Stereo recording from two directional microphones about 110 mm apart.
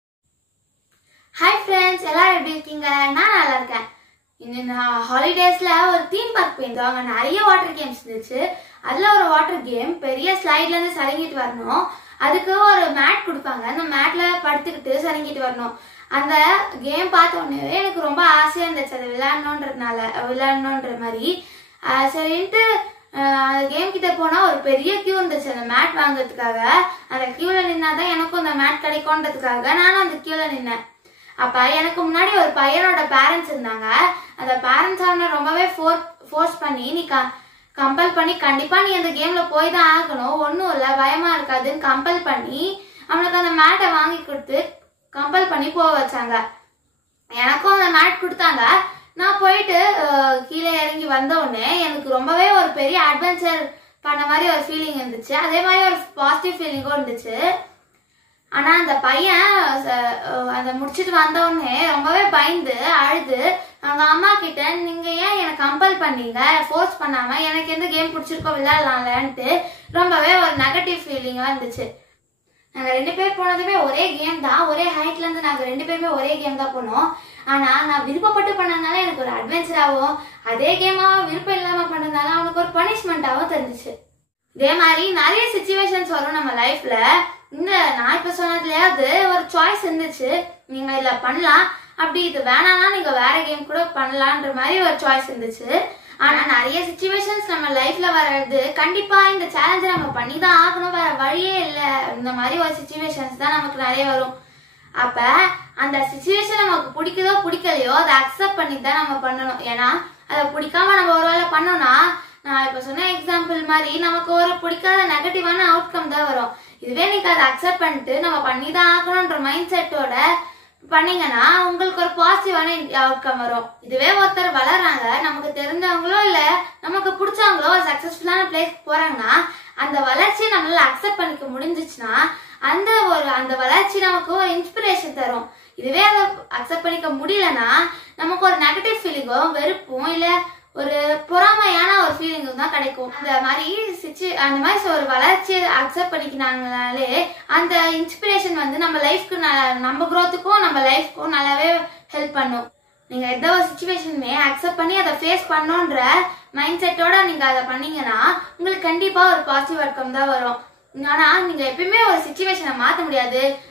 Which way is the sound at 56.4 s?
30° right (ahead or behind).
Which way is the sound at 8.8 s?
30° right (ahead or behind).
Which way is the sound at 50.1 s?
30° right (ahead or behind).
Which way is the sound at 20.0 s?
30° right (ahead or behind).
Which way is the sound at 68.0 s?
30° right (ahead or behind).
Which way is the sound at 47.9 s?
30° right (ahead or behind).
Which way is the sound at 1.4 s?
30° right (ahead or behind).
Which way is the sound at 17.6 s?
30° right (ahead or behind).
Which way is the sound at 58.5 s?
30° right (ahead or behind).